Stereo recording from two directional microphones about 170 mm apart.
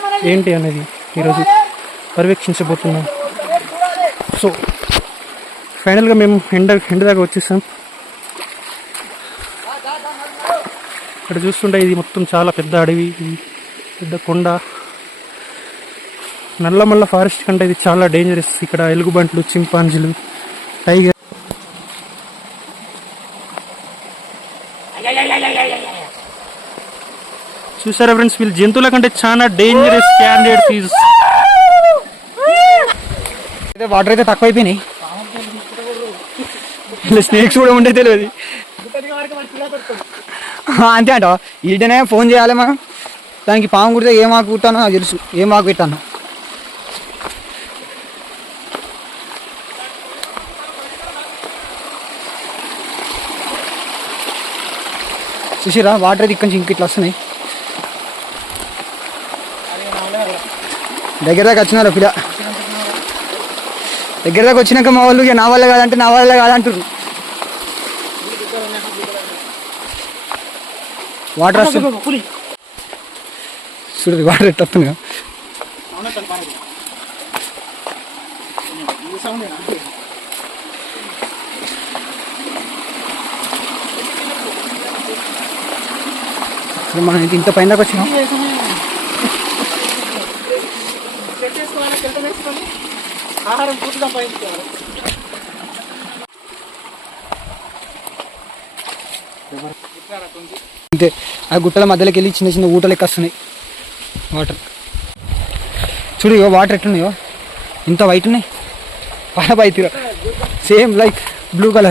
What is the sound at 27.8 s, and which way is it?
Speech, centre (ahead or behind).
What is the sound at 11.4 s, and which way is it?
Speech, 5° left (ahead or behind).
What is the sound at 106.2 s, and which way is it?
Speech, centre (ahead or behind).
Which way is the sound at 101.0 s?
10° left (ahead or behind).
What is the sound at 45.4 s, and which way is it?
Speech, centre (ahead or behind).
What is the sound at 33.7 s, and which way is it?
Speech, 5° left (ahead or behind).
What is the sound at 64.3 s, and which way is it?
A man's voice, 15° left (ahead or behind).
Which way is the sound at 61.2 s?
20° left (ahead or behind).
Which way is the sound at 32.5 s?
Centre (ahead or behind).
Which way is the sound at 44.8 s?
15° left (ahead or behind).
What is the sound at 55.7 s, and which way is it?
A man's voice, 10° left (ahead or behind).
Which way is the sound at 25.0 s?
5° left (ahead or behind).